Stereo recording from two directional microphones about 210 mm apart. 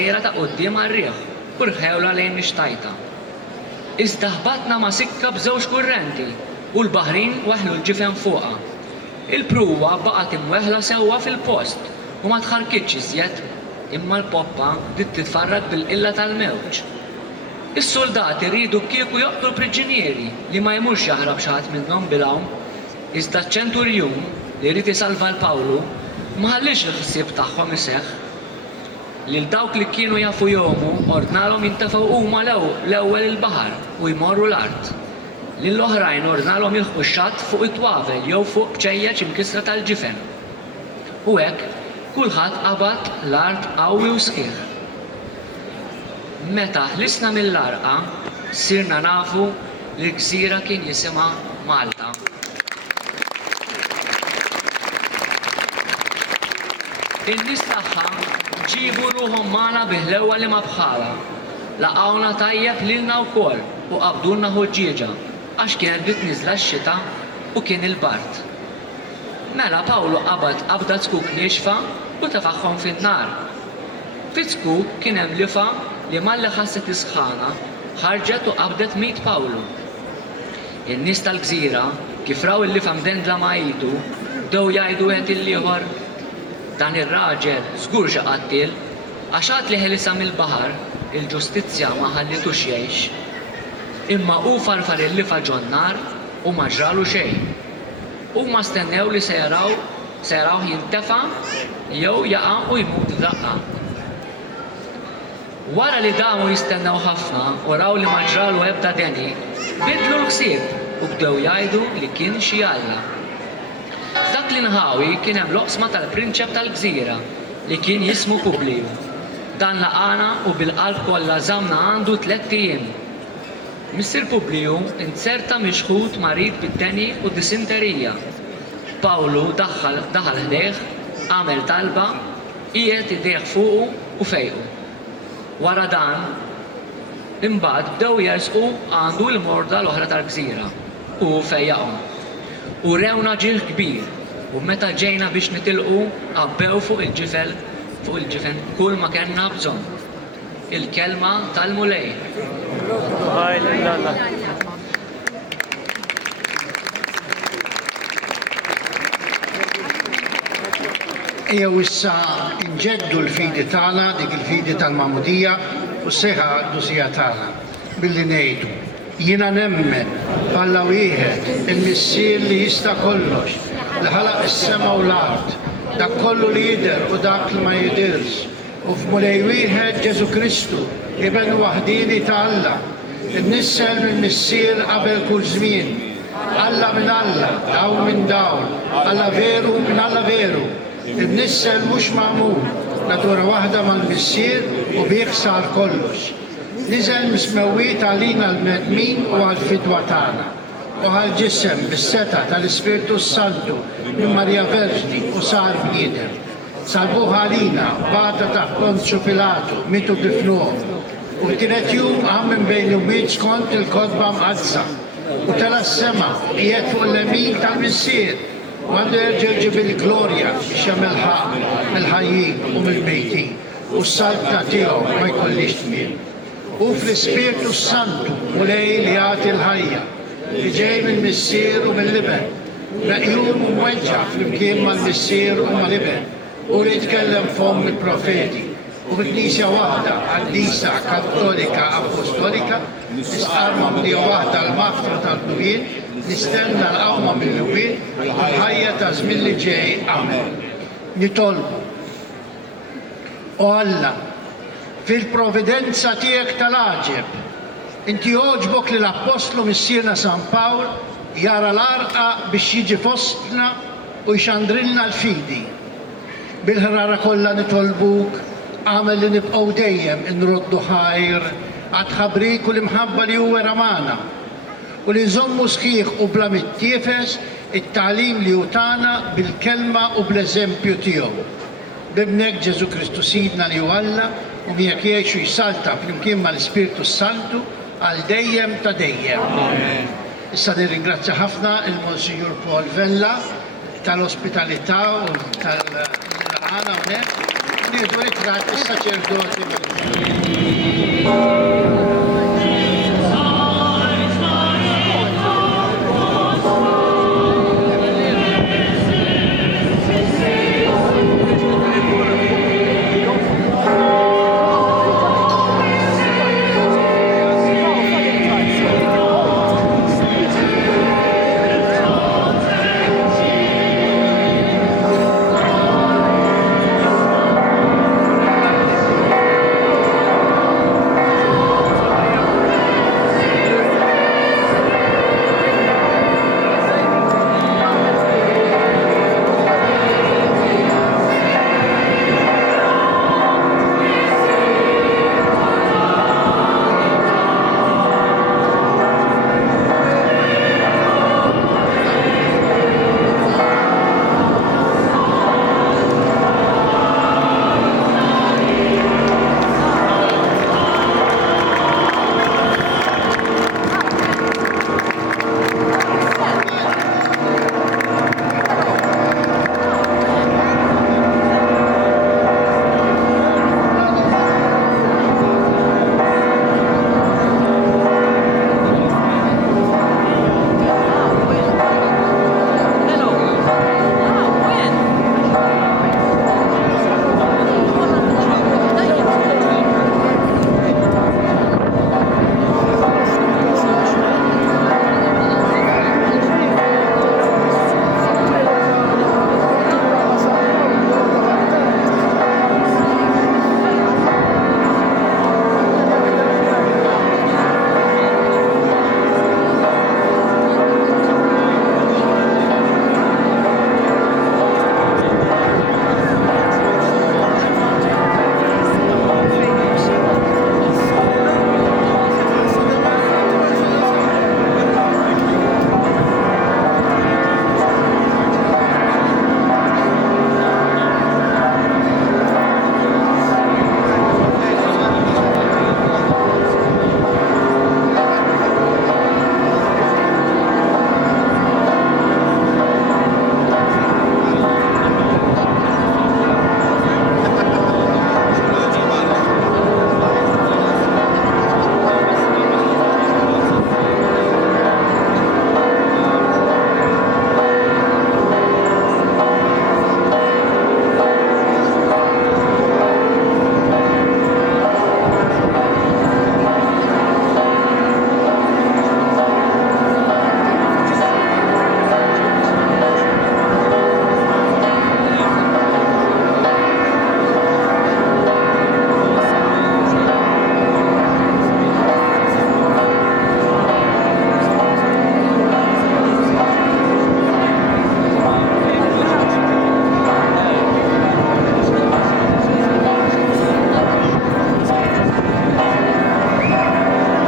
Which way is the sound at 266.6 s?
55° right (ahead or behind).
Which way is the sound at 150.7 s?
55° right (ahead or behind).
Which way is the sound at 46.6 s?
55° right (ahead or behind).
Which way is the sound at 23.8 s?
55° right (ahead or behind).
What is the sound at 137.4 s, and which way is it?
A man's voice, 55° right (ahead or behind).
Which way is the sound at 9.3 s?
55° right (ahead or behind).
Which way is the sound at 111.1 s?
55° right (ahead or behind).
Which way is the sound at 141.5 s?
55° right (ahead or behind).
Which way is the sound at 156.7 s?
50° left (ahead or behind).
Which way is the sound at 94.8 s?
55° right (ahead or behind).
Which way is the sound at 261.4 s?
55° right (ahead or behind).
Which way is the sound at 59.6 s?
55° right (ahead or behind).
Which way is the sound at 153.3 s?
10° right (ahead or behind).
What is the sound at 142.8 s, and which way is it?
A man's voice, 55° right (ahead or behind).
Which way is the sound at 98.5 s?
55° right (ahead or behind).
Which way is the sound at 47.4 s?
55° right (ahead or behind).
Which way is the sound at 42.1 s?
55° right (ahead or behind).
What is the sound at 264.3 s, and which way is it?
A man's voice, 55° right (ahead or behind).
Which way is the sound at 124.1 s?
55° right (ahead or behind).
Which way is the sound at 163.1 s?
55° right (ahead or behind).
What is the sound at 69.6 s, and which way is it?
Speech, 55° right (ahead or behind).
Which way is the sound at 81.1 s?
55° right (ahead or behind).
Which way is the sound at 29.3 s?
55° right (ahead or behind).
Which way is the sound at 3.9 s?
55° right (ahead or behind).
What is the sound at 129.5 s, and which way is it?
A man's voice, 55° right (ahead or behind).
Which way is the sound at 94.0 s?
55° right (ahead or behind).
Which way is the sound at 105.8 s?
55° right (ahead or behind).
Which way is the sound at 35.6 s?
55° right (ahead or behind).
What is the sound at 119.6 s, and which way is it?
A man's voice, 55° right (ahead or behind).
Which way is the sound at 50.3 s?
55° right (ahead or behind).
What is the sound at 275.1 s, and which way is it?
A man's voice, 55° right (ahead or behind).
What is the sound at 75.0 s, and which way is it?
Speech, 55° right (ahead or behind).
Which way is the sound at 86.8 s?
55° right (ahead or behind).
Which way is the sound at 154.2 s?
50° left (ahead or behind).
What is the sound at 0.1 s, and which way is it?
Speech, 55° right (ahead or behind).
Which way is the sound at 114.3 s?
55° right (ahead or behind).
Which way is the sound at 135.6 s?
55° right (ahead or behind).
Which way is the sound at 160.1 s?
45° left (ahead or behind).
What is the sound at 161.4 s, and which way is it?
A man's voice, 55° right (ahead or behind).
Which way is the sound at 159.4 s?
45° left (ahead or behind).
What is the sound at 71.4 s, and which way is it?
Speech, 55° right (ahead or behind).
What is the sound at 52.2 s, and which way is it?
Applause, 50° left (ahead or behind).